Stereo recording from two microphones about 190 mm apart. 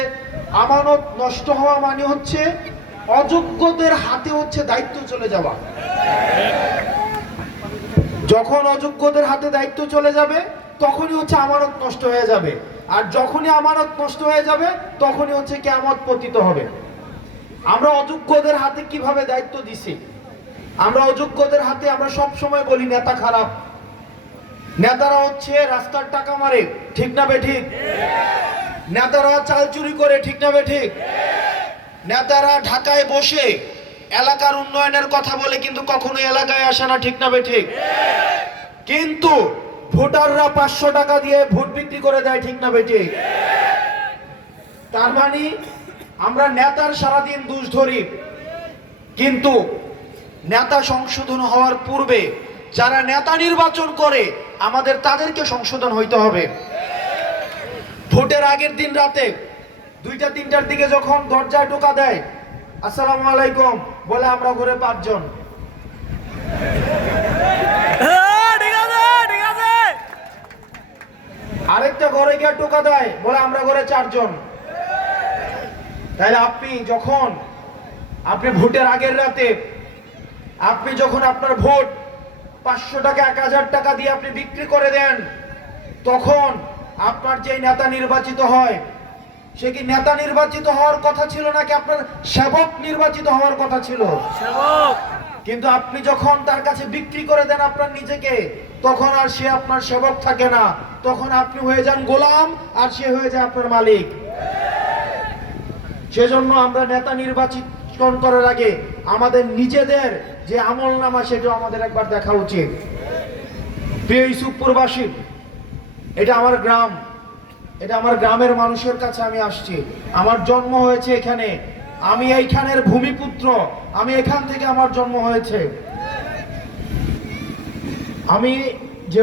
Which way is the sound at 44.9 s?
45° right (ahead or behind).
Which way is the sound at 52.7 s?
Centre (ahead or behind).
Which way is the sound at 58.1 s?
60° left (ahead or behind).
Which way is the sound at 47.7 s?
35° right (ahead or behind).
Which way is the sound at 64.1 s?
45° left (ahead or behind).